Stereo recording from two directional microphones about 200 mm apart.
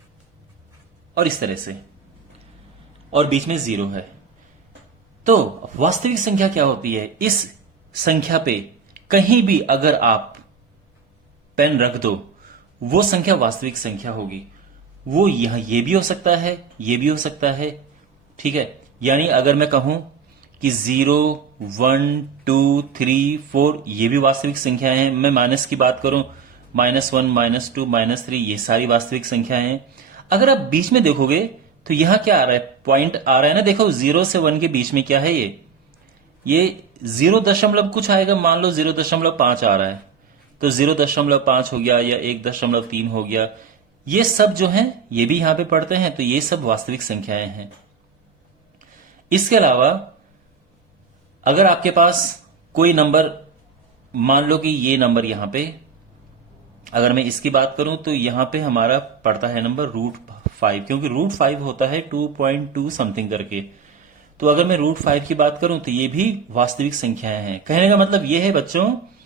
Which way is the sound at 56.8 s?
45° right (ahead or behind).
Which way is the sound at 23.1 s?
45° right (ahead or behind).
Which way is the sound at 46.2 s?
45° right (ahead or behind).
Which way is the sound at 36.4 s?
45° right (ahead or behind).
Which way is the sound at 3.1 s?
30° right (ahead or behind).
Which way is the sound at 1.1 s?
45° right (ahead or behind).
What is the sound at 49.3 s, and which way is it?
Speech, 45° right (ahead or behind).